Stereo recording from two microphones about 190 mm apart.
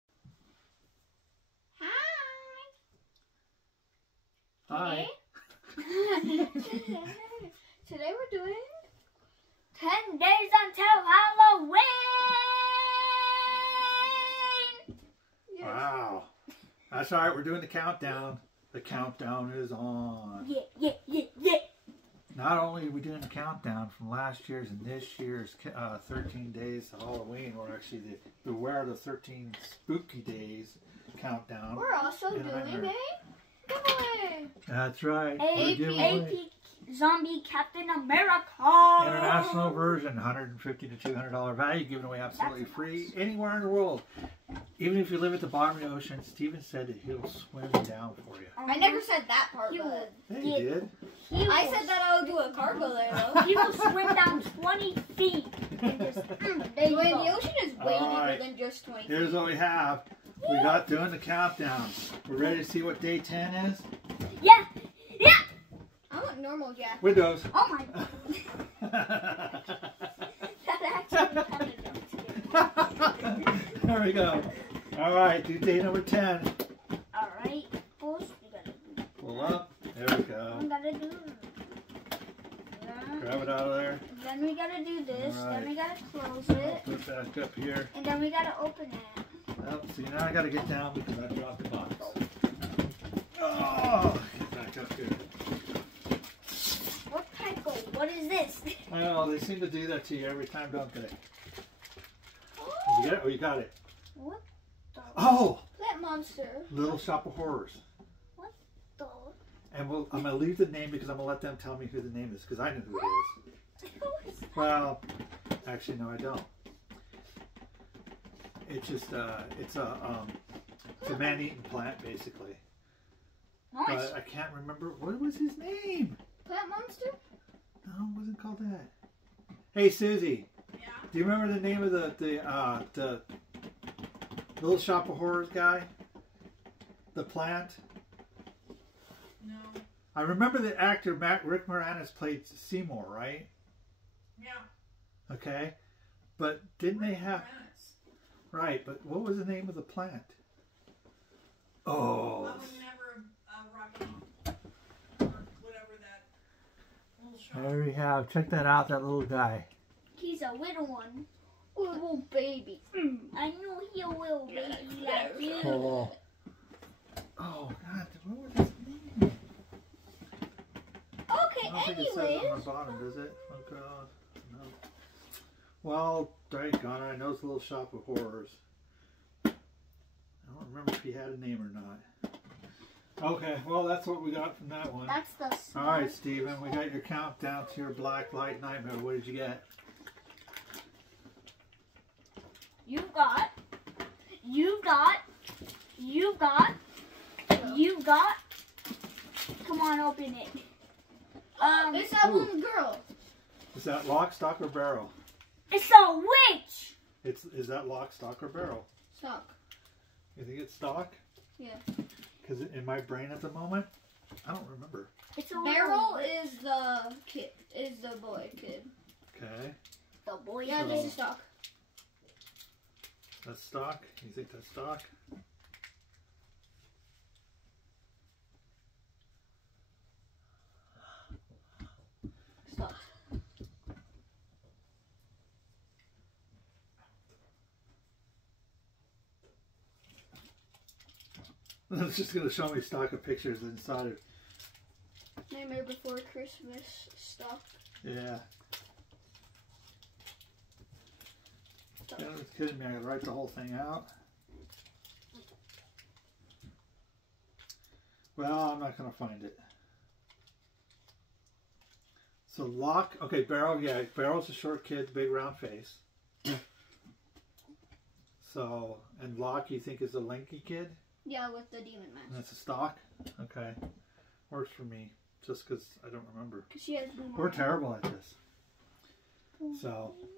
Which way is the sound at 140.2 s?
10° left (ahead or behind).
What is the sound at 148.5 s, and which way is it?
Speech, 10° left (ahead or behind).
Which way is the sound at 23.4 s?
15° left (ahead or behind).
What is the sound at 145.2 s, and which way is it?
Speech, 10° left (ahead or behind).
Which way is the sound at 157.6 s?
15° left (ahead or behind).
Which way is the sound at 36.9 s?
15° right (ahead or behind).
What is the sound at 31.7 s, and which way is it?
A child's voice, 25° right (ahead or behind).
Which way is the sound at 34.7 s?
5° left (ahead or behind).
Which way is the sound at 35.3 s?
20° right (ahead or behind).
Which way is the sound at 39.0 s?
15° left (ahead or behind).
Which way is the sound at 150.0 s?
10° left (ahead or behind).